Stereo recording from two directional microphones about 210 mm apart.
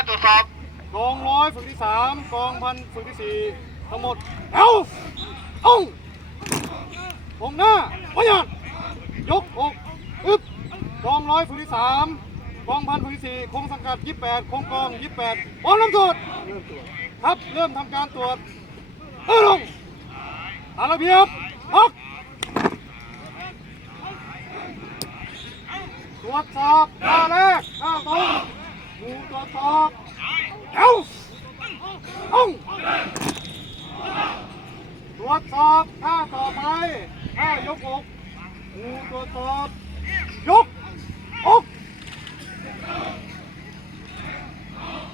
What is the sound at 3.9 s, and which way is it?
Speech, 20° left (ahead or behind).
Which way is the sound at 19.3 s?
15° left (ahead or behind).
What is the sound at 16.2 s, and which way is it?
Speech, 35° left (ahead or behind).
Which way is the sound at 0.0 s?
40° right (ahead or behind).